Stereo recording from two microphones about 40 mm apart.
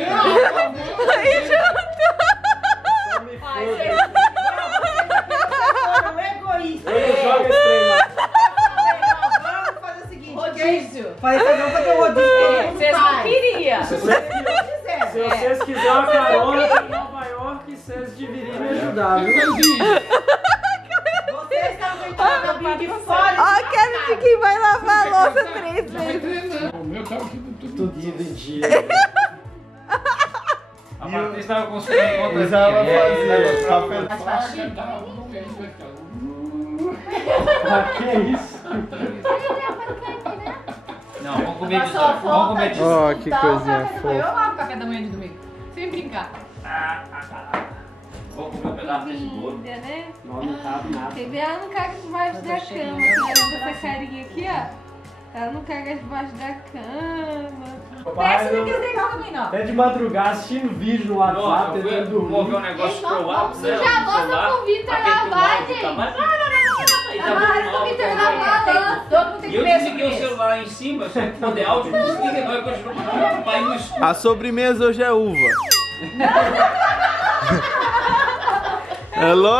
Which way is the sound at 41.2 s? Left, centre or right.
Centre.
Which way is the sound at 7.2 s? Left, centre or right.
Centre.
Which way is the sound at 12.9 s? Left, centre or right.
Left.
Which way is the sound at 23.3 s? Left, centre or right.
Centre.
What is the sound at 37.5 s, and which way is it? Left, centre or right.
A man's voice, centre.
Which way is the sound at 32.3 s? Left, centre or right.
Centre.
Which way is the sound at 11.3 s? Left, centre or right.
Centre.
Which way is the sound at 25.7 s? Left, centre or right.
Centre.